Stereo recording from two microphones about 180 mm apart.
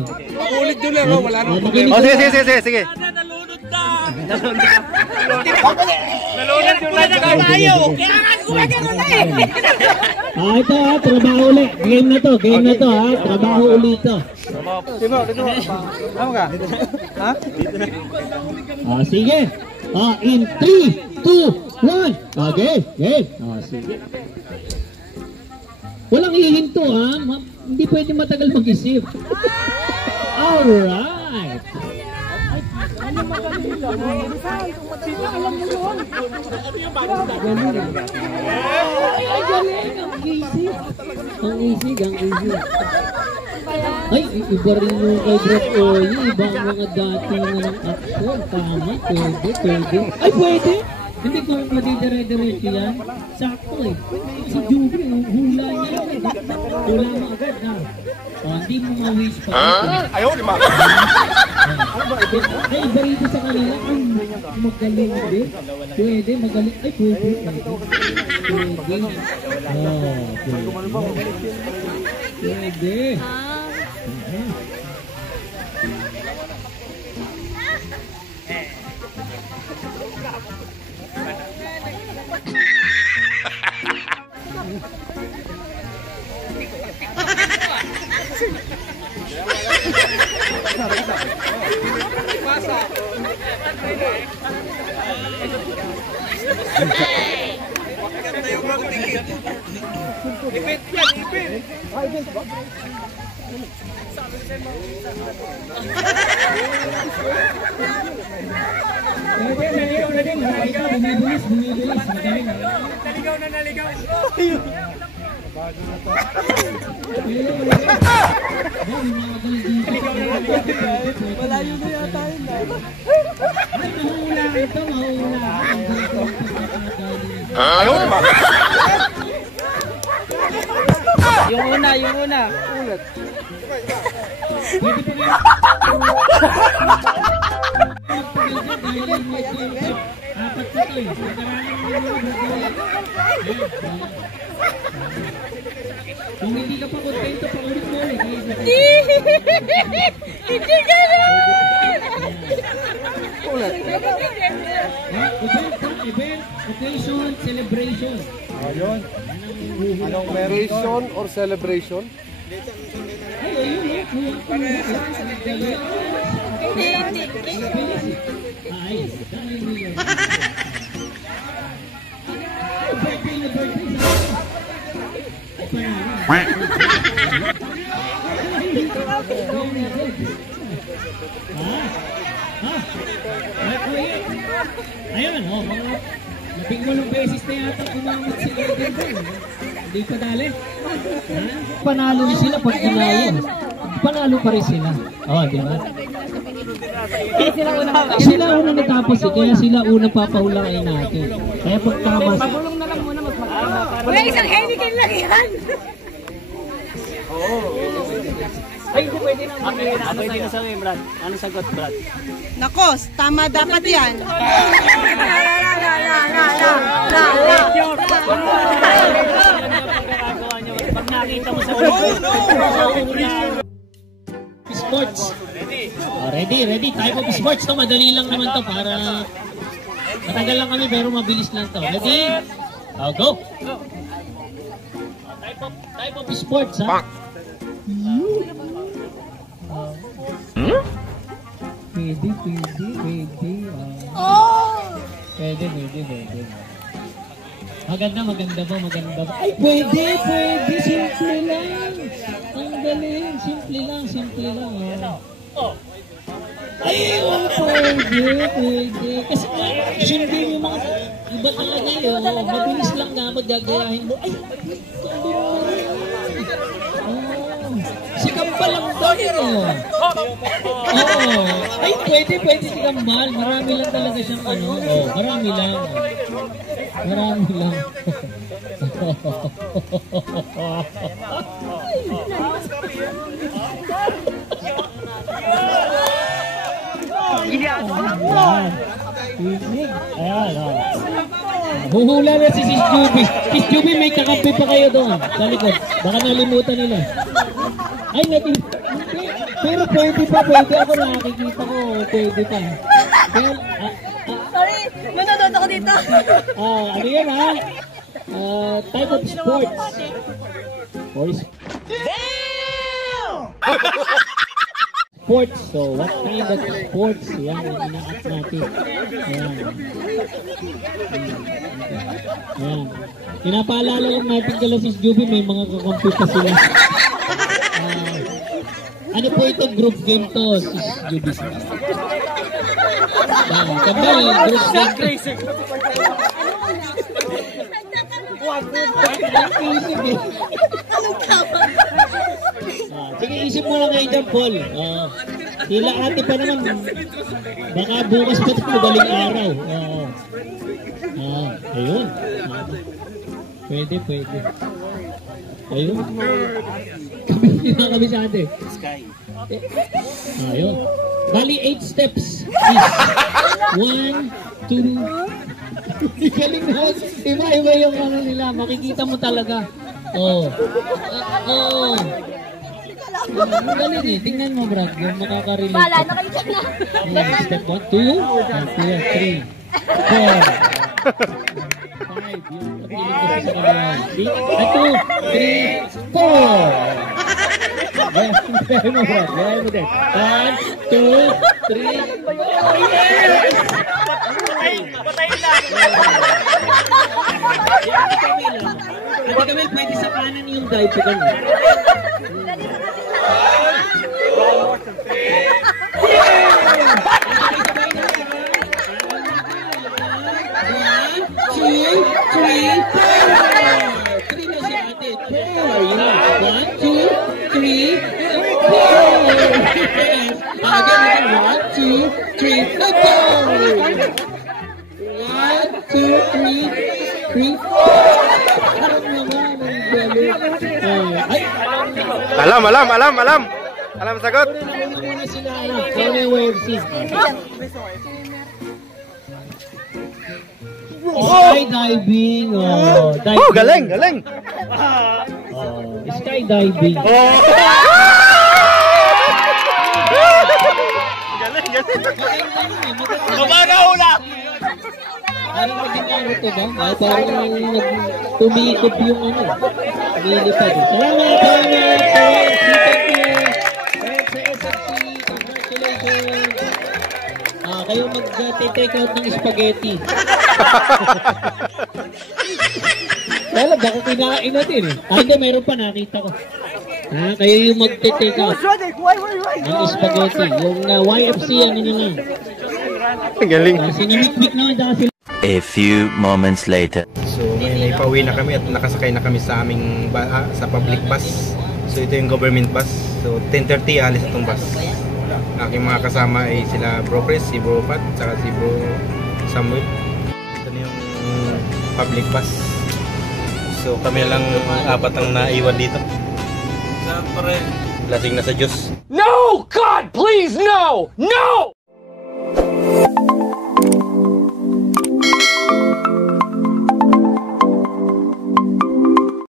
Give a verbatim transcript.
Ulit nyo lang, wala nang problema. O sige, sige, sige, sige. Nalunod na! Nalunod yung lang na kayo! Kaya nga gumagano na eh! Ah, ito ha, trabaho ulit. Game na to, game na to ha. Trabaho ulit to. Sino, dito mo. Ano ka? Ha? Ah, sige. Ah, in three, two, one. Okay, okay. Ah, sige. Walang hihinto ha. Hindi pwede matagal mag-isip. Alright. Ano magaling lang? Alam mo yun. Ay, galing. Ang easy. Ang easy, ang easy. Ay, iba rin yung kay Drop Oil. Iba ang mga dati na ng action. Tama, pwede, pwede. Ay, pwede? Hindi ko madidire-diretso yan. Sakto eh. Si Juby, hula niya. Hula mo agad na. O, hindi mo ma-wish pa. Ayaw, di ba? Ay, iba rito sa kanila. Ay, magaling din. Pwede, magaling. Ay, pwede. Pwede. Oh, pwede. Pwede. Ipit yan, ipit! Ah, ipit ba? Sabi ko sa'yo mga naligaw na din, naligaw, bumibulis, bumibulis, magaling. Naligaw na naligaw. Bago na to. Naligaw na naligaw. Malayo na yata yun na. Ay, mahula ito, mahula. Ayaw naman. Yung una, yung una. Ulat. Pwede pa rin. Apat na ito eh. Kung hindi ka pa kontento, paulit mo ulit. Hindi ka naman! Ulat. Event, occasion, celebration. Ayun. Anong meron or celebration? Ay, ayun eh. Hindi, hindi. Ay, birthday na birthday. Ayun, oh, mga labing walong beses na yata kumamit sila dito. Hindi pa dali. Panalo rin sila pag ginayon. Panalo pa rin sila. Oh, di ba? Sila unang natapos eh, kaya sila unang papahulain natin. Kaya pag tama... Pagulong na lang muna magpapala. Wala isang Heineken lang yan! Oo. Ay, hindi pwede na. Ano sa'yo sa akin, Brad? Ano sagot, Brad? Nakos, tama dapat yan. La, la, la, la, la, la, la, la. Pag nakita mo sa ulo. Sports. Oh, ready, ready. Type of sports to. Madali lang naman to para matagal lang kami pero mabilis lang to. Ready? Oh, go. Type of, type of sports, ha? Pwede, pwede, pwede. Oh! Pwede, pwede, pwede. Maganda, maganda ba, maganda ba? Ay, pwede, pwede. Simple lang. Ang galing. Simple lang, simple lang. Oh. Ay, oh, pwede, pwede. Kasi sindi mo yung mga iba talaga yun. Mabilis lang na magagayahin mo. Ay, si Kambal lang daw yun. Oo. Ay, pwede, pwede si Kambal. Marami lang talaga siyang ano. Oh, marami lang. Marami lang. Ini ako lang po. Huhula na si Sis Juby. Sis Juby, may kakampi pa kayo doon sa likod. Baka nalimutan nila. Ay, natin. Pero pwede pa, pwede ako nakikita ko. Pwede pa. Well, ah, ah, sorry, manonood ako dito. Ah, ano yan ha? Uh, type of sports. Sports. Damn! Sports. So, what kind of sports? Yan, ang inaat natin. Yan. Yan. Pinapaalala lang natin kala Sis Juby, may mga kakampi pa sila. Uh, ano po itong group game to, Sis Juby? Yan. Kambal, group game. Sige, isip mo lang ngayon dyan, Paul. Uh, sila ate pa naman. Baka bukas pa ito galing araw. Uh, uh, ayun. Uh, pwede, pwede. Ayun. Kami na kami sa ate. Uh, ayun. Bali, eight steps. One, two, galing na. Iba-iba yung ano nila. Makikita mo talaga. Oo. Oo. Galing eh. Tingnan mo, Brad. Yung makaka-relate. Bala, nakita na. Step one, two, three, four, five. Yung pagpiling ko sa kanila. Two, three, four. Gaya mo, Brad. Gaya mo din. One, two, three. Patayin lang. Ate Camille, pwede sa kanan yung dive ko na. One, two, three, four. Three na si ate. Four. One, two, three, four. Again, one, two, three, four. One, two, three, three, four. Alam, alam, alam, alam. Alam sagot. Una sila, ano, W F C. Skydiving. Oh, oh, galing, galing. Oh, skydiving. Oh. Galing, galing. Kumaga ula. Parang naging ano ito ba? Ah, parang tumikot yung ano. Tumilipad. Salamat, salamat. Thank you. Sa S F C, congratulations. Ah, kayo mag-take out ng spaghetti. Wala, baka kinain natin eh. Ah, hindi, mayroon pa nakita ko. Ah, kayo yung mag-take out ng spaghetti. Yung uh, Y F C, ano nyo lang. Galing. Uh, sinimik-mik naman daka sila. A few moments later. So ngayon ay pauwi na kami at nakasakay na kami sa aming ah, sa public bus. So ito yung government bus. So ten thirty alis itong bus. Aking mga kasama ay sila Bro Chris, si Bro Pat, saka si Bro Samuel. Ito na yung public bus. So kami lang apat ang naiwan dito. Siyempre, lasing na sa Diyos. No! God, please, no! No!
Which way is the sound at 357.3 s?
60° right (ahead or behind).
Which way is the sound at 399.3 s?
55° right (ahead or behind).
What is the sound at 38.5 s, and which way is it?
Speech, 5° right (ahead or behind).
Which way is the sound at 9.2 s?
5° left (ahead or behind).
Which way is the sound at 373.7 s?
55° right (ahead or behind).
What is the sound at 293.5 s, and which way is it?
Speech, 65° left (ahead or behind).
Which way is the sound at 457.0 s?
65° left (ahead or behind).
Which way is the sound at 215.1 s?
15° left (ahead or behind).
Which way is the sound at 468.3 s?
45° right (ahead or behind).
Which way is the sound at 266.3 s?
65° right (ahead or behind).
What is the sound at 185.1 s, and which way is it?
Speech, 80° left.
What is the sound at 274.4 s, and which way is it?
Speech, 25° left (ahead or behind).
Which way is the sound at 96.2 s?
60° left (ahead or behind).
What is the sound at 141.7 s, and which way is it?
Speech, 60° left (ahead or behind).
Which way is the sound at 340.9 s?
75° left (ahead or behind).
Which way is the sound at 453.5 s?
45° left (ahead or behind).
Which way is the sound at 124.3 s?
70° left (ahead or behind).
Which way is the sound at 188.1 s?
70° left (ahead or behind).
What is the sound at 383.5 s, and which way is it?
A man's voice, 65° right (ahead or behind).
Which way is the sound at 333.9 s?
30° left (ahead or behind).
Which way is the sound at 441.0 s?
40° right (ahead or behind).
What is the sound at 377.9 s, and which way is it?
Music, 80° right.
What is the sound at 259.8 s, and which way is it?
Music, 40° right (ahead or behind).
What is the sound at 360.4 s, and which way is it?
Speech, 55° right (ahead or behind).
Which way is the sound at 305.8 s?
75° left (ahead or behind).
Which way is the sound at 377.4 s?
80° right.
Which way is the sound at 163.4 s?
70° left (ahead or behind).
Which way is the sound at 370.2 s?
30° left (ahead or behind).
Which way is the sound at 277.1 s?
25° left (ahead or behind).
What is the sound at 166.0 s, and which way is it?
Speech, 55° left (ahead or behind).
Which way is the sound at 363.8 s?
50° right (ahead or behind).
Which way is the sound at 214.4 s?
65° left (ahead or behind).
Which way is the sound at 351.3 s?
45° right (ahead or behind).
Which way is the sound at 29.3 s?
15° right (ahead or behind).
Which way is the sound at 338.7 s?
70° left (ahead or behind).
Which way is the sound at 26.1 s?
45° right (ahead or behind).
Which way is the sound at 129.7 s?
55° left (ahead or behind).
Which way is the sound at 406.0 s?
60° right (ahead or behind).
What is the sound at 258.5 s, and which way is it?
Speech, 40° right (ahead or behind).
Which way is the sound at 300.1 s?
10° right (ahead or behind).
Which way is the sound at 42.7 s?
80° right.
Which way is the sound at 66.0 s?
50° left (ahead or behind).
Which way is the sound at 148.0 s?
55° left (ahead or behind).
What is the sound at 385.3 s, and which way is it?
Music, 75° right (ahead or behind).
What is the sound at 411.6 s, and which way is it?
Dog, 60° right (ahead or behind).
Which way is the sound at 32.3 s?
10° right (ahead or behind).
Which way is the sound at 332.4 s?
70° left (ahead or behind).